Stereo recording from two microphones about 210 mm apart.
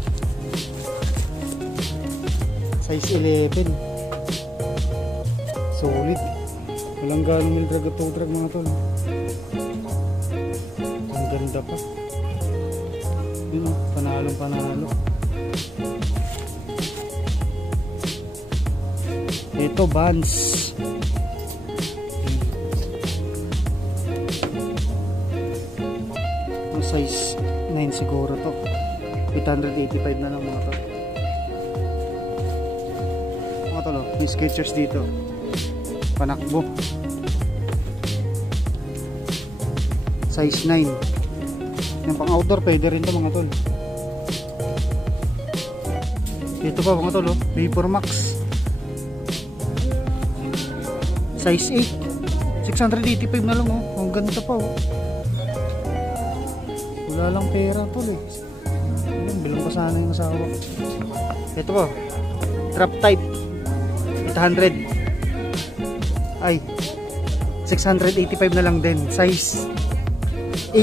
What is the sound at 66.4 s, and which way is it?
Music, 15° left (ahead or behind).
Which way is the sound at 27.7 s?
25° left (ahead or behind).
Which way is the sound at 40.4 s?
15° left (ahead or behind).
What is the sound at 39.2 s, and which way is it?
Music, centre (ahead or behind).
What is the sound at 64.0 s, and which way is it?
Music, 5° left (ahead or behind).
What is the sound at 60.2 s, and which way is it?
Speech, centre (ahead or behind).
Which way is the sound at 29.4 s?
20° left (ahead or behind).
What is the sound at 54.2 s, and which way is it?
Speech, centre (ahead or behind).